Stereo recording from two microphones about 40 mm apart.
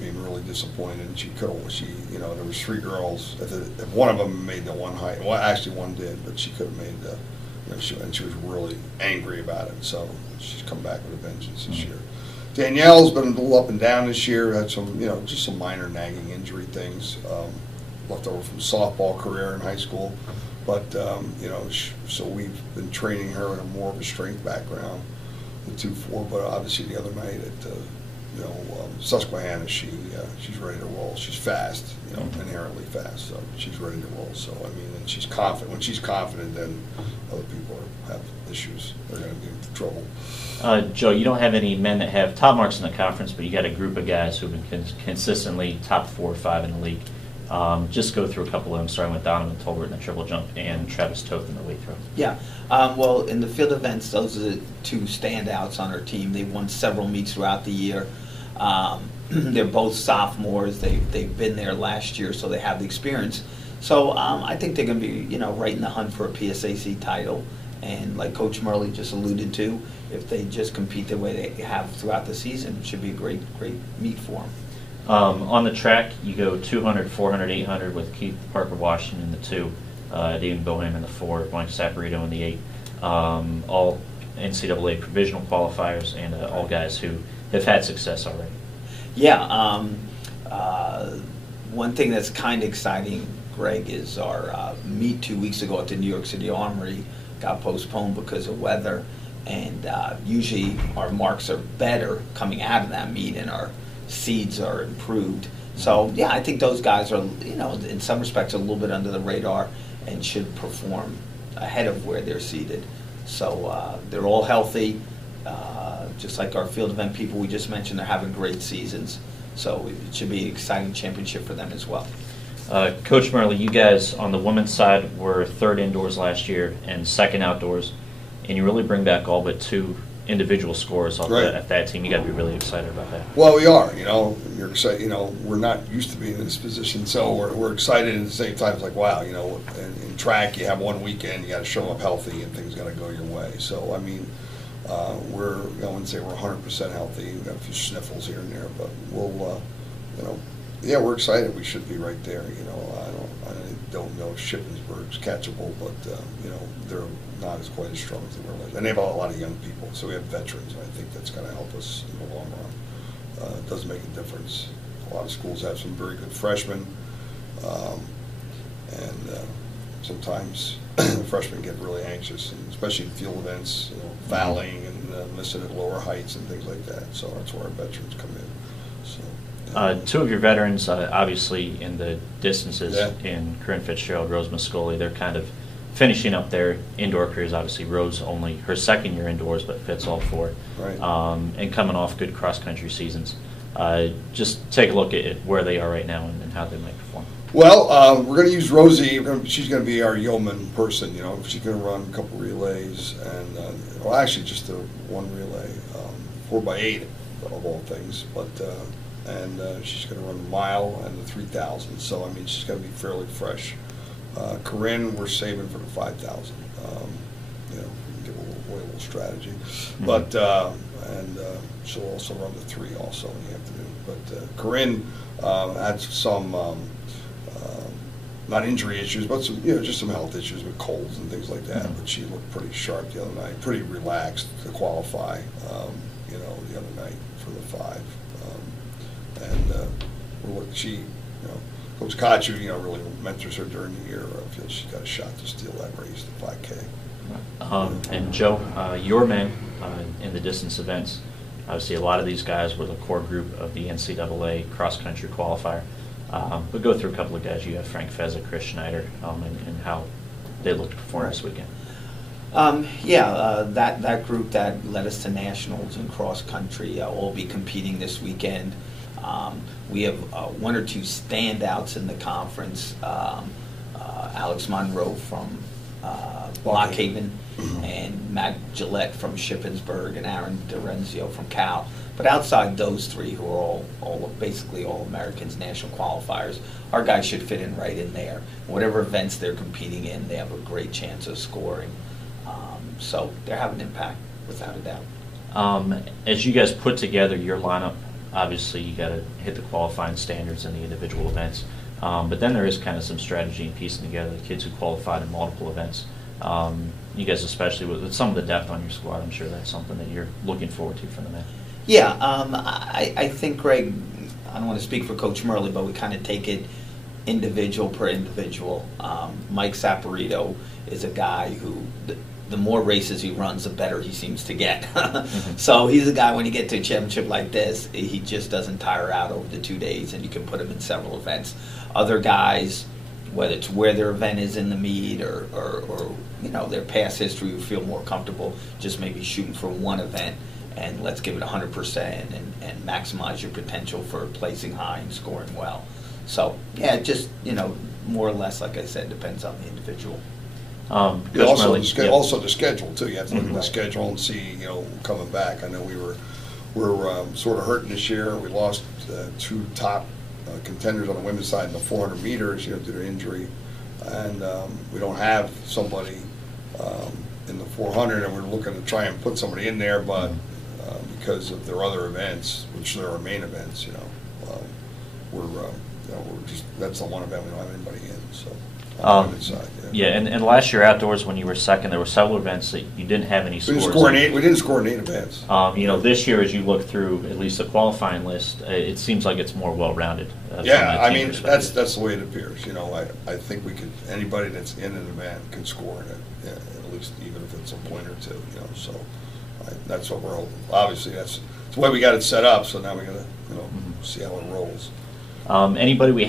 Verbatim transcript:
being really disappointed. And she could have, she, you know, there was three girls. If, it, if one of them made the one height, well, actually one did, but she could have made the, you know, she, and she was really angry about it. So she's come back with a vengeance this year. Danielle's been a little up and down this year. Had some, you know, just some minor nagging injury things um, left over from softball career in high school. But um, you know, sh so we've been training her in a more of a strength background, the two four. But obviously the other night at uh, you know um, Susquehanna, she uh, she's ready to roll. She's fast, you know, mm-hmm. inherently fast. So she's ready to roll. So I mean, and she's confident. When she's confident, then other people are, have issues. They're going to be in trouble. Uh, Joe, you don't have any men that have top marks in the conference, but you got a group of guys who've been cons consistently top four or five in the league. Um, just go through a couple of them, starting with Donovan Tolbert in the triple jump and Travis Toth in the weight throw. Yeah, um, well, in the field events, those are the two standouts on our team. They won several meets throughout the year. Um, they're both sophomores. They, they've been there last year, so they have the experience. So um, I think they're going to be, you know, right in the hunt for a P S A C title. And like Coach Murley just alluded to, if they just compete the way they have throughout the season, it should be a great, great meet for them. Um, on the track, you go two hundred, four hundred, eight hundred with Keith Parker Washington in the two, uh, David Boeheim in the four, Mike Saporito in the eight. Um, all N C double A provisional qualifiers and uh, all guys who have had success already. Yeah. Um, uh, one thing that's kind of exciting, Greg, is our uh, meet two weeks ago at the New York City Armory got postponed because of weather. And uh, usually our marks are better coming out of that meet and our seeds are improved. So yeah, I think those guys are, you know, in some respects a little bit under the radar and should perform ahead of where they're seated. So uh, they're all healthy, uh, just like our field event people we just mentioned. They're having great seasons, so it should be an exciting championship for them as well. Uh, Coach Murley, you guys on the women's side were third indoors last year and second outdoors, and you really bring back all but two individual scores off right. that, at that team. You got to be really excited about that. Well, we are. You know, you're excited. You know, we're not used to being in this position, so we're we're excited. At the same time, it's like, wow. You know, in, in track, you have one weekend, you got to show up healthy, and things got to go your way. So, I mean, uh, we're I wouldn't say we're one hundred percent healthy. We've got a few sniffles here and there, but we'll, uh, you know, yeah, we're excited. We should be right there. You know, I don't I don't know if Shippensburg's catchable, but uh, you know, they're not as quite as strong as they were last. And they have a lot of young people, so we have veterans. And I think that's going to help us in the long run. Uh, it does make a difference. A lot of schools have some very good freshmen, um, and uh, sometimes the freshmen get really anxious, and especially in field events, you know, fouling and uh, missing at lower heights and things like that. So that's where our veterans come in. So. Uh, two of your veterans, uh, obviously, in the distances, yeah. in Corinne Fitzgerald, Rose Mascoli, they're kind of finishing up their indoor careers. Obviously, Rose only her second year indoors, but Fitz all four, right. um, and coming off good cross-country seasons. Uh, just take a look at where they are right now and, and how they might perform. Well, uh, we're going to use Rosie. We're gonna, she's going to be our yeoman person. You know, she's going to run a couple relays, and uh, well, actually, just the one relay, um, four by eight of all things, but. Uh, and uh, she's going to run the mile and the three thousand. So, I mean, she's going to be fairly fresh. Uh, Corinne, we're saving for the five thousand. Um, you know, give a little, a little strategy. Mm-hmm. But uh, and uh, she'll also run the three also in the afternoon. But uh, Corinne um, had some um, uh, not injury issues, but some, you know, just some health issues with colds and things like that. Mm-hmm. But she looked pretty sharp the other night, pretty relaxed to qualify. Um, you know, the other night for the five, um, and uh, she, you know, Coach Kachu, you know, really mentors her during the year. I feel she's got a shot to steal that race, the five K. Um, and Joe, uh, your men uh, in the distance events, obviously a lot of these guys were the core group of the N C double A cross-country qualifier. Um, we'll go through a couple of guys. You have Frank Fezzik, Chris Schneider, um, and, and how they looked to perform this weekend. Um, yeah, uh, that, that group that led us to nationals in cross-country uh, will be competing this weekend. Um, we have uh, one or two standouts in the conference. Um, uh, Alex Monroe from uh, Blockhaven, mm-hmm. and Matt Gillette from Shippensburg, and Aaron Dorenzio from Cal. But outside those three, who are all, all basically all Americans, national qualifiers, our guys should fit in right in there. Whatever events they're competing in, they have a great chance of scoring. Um, so they're having an impact, without a doubt. Um, as you guys put together your lineup, obviously you got to hit the qualifying standards in the individual events, um, but then there is kind of some strategy in piecing together the kids who qualified in multiple events. Um, you guys, especially with, with some of the depth on your squad, I'm sure that's something that you're looking forward to from the men. Yeah, um, I, I think, Greg, I don't want to speak for Coach Murley, but we kind of take it individual per individual. Um, Mike Saporito is a guy who, the, the more races he runs, the better he seems to get. Mm-hmm. So he's a guy, when you get to a championship like this, he just doesn't tire out over the two days, and you can put him in several events. Other guys, whether it's where their event is in the meet or, or, or you know, their past history, who feel more comfortable just maybe shooting for one event, and let's give it one hundred percent and, and maximize your potential for placing high and scoring well. So, yeah, just, you know, more or less, like I said, depends on the individual. Um, yeah, also, the yeah. also the schedule, too. You have to look mm-hmm. at the schedule and see, you know, coming back. I know we were, we're um, sort of hurting this year. We lost uh, two top uh, contenders on the women's side in the four hundred meters, you know, due to injury. And um, we don't have somebody um, in the four hundred, and we're looking to try and put somebody in there, but uh, because of their other events, which are our main events, you know, um, we're, uh, you know, we're just, that's the one event we don't have anybody in, so. Um, side, yeah, yeah and, and last year outdoors, when you were second, there were several events that you didn't have any scores. We didn't score in eight, we didn't score in eight events. Um, you know, this year, as you look through at least the qualifying list, it seems like it's more well-rounded. Uh, yeah, I mean, that's that's the way it appears. You know, I, I think we could, anybody that's in an event can score in it, yeah, at least even if it's a point or two, you know, so I, that's what we're hoping. Obviously, that's, that's the way we got it set up, so now we got to, you know, mm-hmm. see how it rolls. Um, anybody we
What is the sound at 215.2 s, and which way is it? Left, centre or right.
A man's voice, centre.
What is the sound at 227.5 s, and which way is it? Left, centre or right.
Purr, centre.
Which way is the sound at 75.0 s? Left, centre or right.
Centre.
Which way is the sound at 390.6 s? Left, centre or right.
Centre.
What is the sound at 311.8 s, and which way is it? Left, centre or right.
Speech, centre.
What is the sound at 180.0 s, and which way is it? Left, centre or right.
Speech, centre.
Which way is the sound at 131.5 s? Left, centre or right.
Centre.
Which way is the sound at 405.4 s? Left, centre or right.
Centre.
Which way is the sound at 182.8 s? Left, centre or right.
Centre.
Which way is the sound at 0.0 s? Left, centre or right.
Centre.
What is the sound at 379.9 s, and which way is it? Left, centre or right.
Speech, centre.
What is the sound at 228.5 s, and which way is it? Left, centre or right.
A man's voice, centre.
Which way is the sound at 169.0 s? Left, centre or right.
Centre.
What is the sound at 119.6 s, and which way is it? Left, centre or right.
Speech, centre.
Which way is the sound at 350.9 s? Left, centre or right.
Centre.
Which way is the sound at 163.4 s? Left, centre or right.
Centre.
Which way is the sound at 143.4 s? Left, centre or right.
Centre.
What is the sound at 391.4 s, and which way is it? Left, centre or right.
Speech, centre.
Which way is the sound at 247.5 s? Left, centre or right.
Centre.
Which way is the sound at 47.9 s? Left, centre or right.
Centre.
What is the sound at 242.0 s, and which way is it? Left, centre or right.
Speech, centre.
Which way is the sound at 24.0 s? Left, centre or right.
Centre.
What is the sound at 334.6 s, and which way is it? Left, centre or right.
Speech, centre.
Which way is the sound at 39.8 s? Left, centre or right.
Centre.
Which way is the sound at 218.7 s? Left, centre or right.
Centre.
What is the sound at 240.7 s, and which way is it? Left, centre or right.
Speech, centre.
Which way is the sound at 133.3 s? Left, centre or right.
Centre.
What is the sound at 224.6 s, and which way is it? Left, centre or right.
A man's voice, centre.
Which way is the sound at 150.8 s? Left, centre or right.
Centre.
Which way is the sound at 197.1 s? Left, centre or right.
Centre.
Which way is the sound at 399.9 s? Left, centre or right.
Centre.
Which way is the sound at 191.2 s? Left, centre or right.
Centre.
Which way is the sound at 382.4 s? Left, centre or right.
Centre.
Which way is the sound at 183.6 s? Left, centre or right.
Left.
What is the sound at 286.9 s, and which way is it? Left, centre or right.
Speech, centre.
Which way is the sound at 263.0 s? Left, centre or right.
Centre.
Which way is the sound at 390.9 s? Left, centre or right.
Centre.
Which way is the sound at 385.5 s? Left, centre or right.
Centre.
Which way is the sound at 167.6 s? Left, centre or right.
Centre.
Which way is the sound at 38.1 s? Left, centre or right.
Centre.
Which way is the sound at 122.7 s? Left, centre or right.
Centre.